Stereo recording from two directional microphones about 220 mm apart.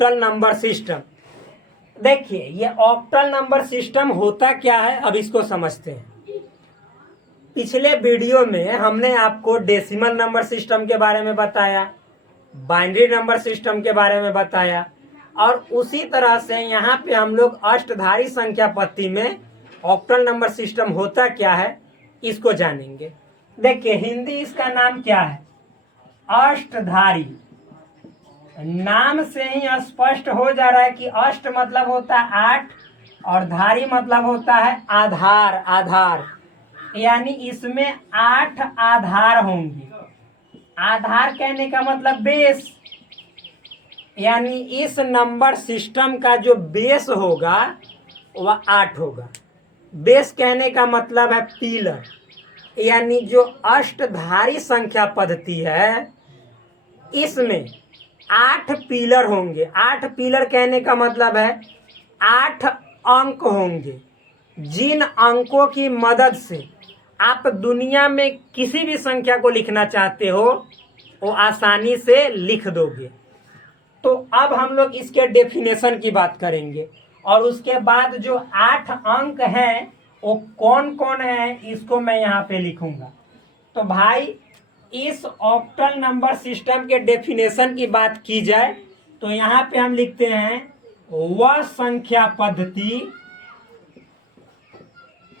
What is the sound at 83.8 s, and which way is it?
Speech, 20° left (ahead or behind).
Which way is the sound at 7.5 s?
15° left (ahead or behind).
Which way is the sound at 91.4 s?
20° left (ahead or behind).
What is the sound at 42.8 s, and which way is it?
Bird, 40° right (ahead or behind).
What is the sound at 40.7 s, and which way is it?
Speech, 10° left (ahead or behind).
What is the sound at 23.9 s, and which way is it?
Speech, 15° left (ahead or behind).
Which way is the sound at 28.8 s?
10° left (ahead or behind).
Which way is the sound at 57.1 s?
15° left (ahead or behind).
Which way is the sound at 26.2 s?
10° left (ahead or behind).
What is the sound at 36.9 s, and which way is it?
Speech, 5° left (ahead or behind).